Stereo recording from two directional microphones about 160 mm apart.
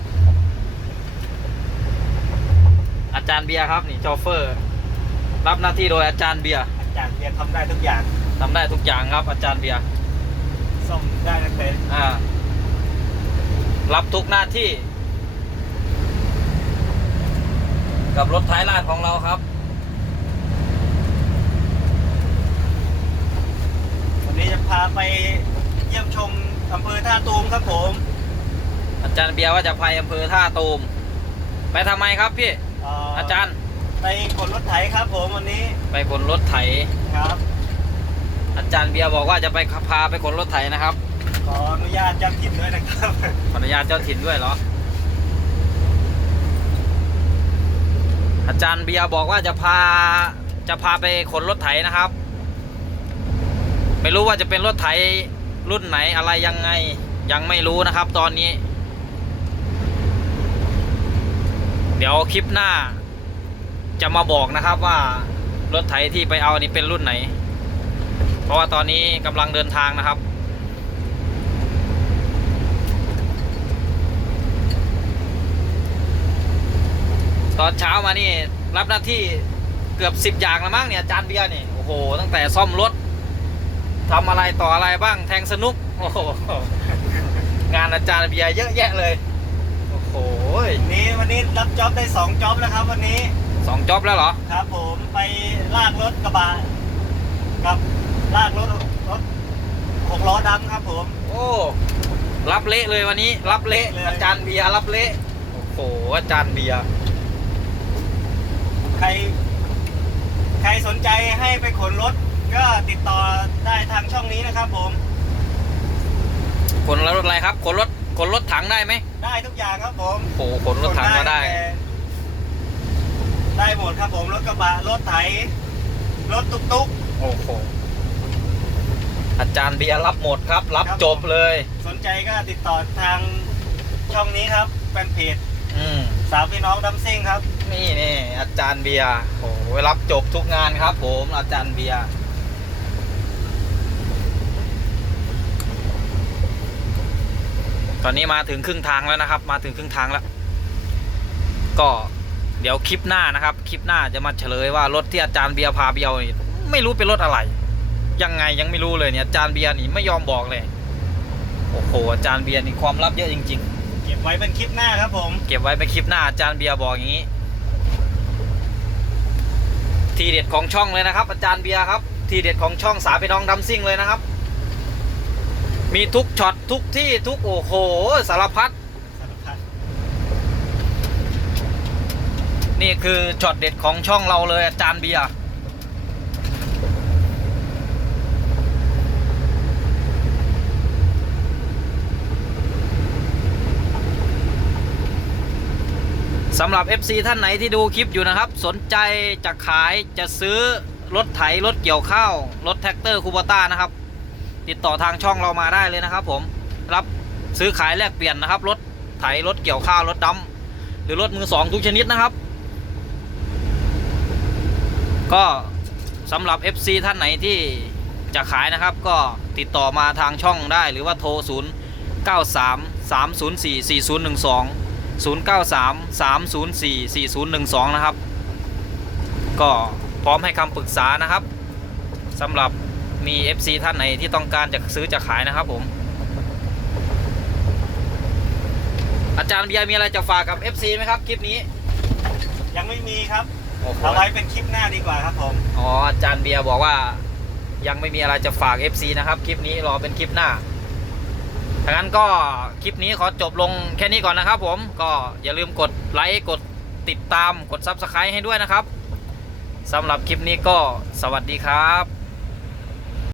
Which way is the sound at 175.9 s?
10° right (ahead or behind).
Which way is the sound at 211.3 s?
30° right (ahead or behind).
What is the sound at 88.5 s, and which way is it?
Speech, 20° right (ahead or behind).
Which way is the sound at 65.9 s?
10° right (ahead or behind).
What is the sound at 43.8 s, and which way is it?
Speech, 15° right (ahead or behind).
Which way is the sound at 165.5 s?
10° right (ahead or behind).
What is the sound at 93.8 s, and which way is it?
Speech, 5° right (ahead or behind).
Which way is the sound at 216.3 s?
Centre (ahead or behind).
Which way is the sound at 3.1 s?
Centre (ahead or behind).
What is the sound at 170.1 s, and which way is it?
Speech, centre (ahead or behind).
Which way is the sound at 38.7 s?
15° right (ahead or behind).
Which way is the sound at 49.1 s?
30° right (ahead or behind).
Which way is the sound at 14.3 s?
20° right (ahead or behind).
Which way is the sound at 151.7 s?
5° right (ahead or behind).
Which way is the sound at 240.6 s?
20° right (ahead or behind).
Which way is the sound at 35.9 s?
10° right (ahead or behind).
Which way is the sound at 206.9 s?
Centre (ahead or behind).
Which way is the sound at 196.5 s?
15° right (ahead or behind).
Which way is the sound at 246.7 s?
5° right (ahead or behind).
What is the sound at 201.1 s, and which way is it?
Speech, 15° right (ahead or behind).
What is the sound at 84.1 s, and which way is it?
Speech, 15° right (ahead or behind).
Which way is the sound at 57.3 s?
10° right (ahead or behind).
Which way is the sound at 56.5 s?
25° right (ahead or behind).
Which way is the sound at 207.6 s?
10° right (ahead or behind).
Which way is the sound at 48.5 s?
15° right (ahead or behind).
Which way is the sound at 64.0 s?
5° right (ahead or behind).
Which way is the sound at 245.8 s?
15° right (ahead or behind).